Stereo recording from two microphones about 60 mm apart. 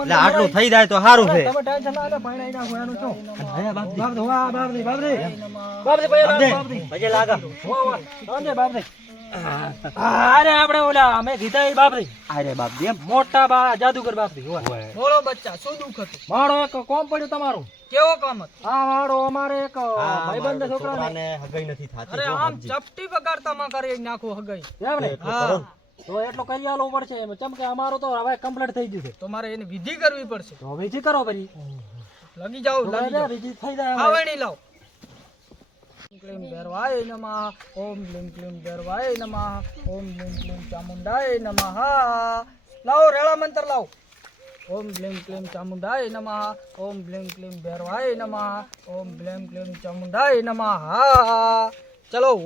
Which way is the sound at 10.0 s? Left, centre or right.
Centre.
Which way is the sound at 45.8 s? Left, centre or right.
Centre.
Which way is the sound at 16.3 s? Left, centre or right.
Centre.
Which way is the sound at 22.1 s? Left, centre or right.
Left.